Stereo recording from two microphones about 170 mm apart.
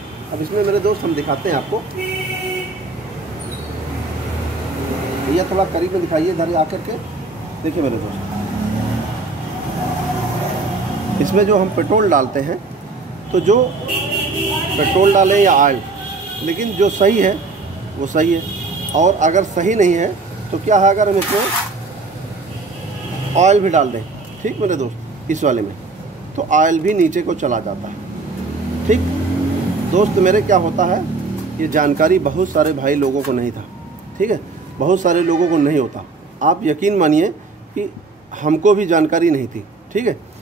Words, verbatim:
अब इसमें मेरे दोस्त हम दिखाते हैं आपको, भैया थोड़ा करीब में दिखाइए इधर आकर के। देखिए मेरे दोस्त, इसमें जो हम पेट्रोल डालते हैं, तो जो पेट्रोल डालें या ऑयल, लेकिन जो सही है वो सही है, और अगर सही नहीं है तो क्या है, अगर हम इसमें ऑयल भी डाल दें, ठीक मेरे दोस्त, इस वाले में, तो ऑयल भी नीचे को चला जाता है। ठीक दोस्त मेरे, क्या होता है, ये जानकारी बहुत सारे भाई लोगों को नहीं था, ठीक है, बहुत सारे लोगों को नहीं होता। आप यकीन मानिए कि हमको भी जानकारी नहीं थी, ठीक है।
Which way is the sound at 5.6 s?
40° right (ahead or behind).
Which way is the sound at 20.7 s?
45° right (ahead or behind).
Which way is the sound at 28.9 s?
45° right (ahead or behind).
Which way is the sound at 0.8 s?
60° right (ahead or behind).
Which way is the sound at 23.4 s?
45° right (ahead or behind).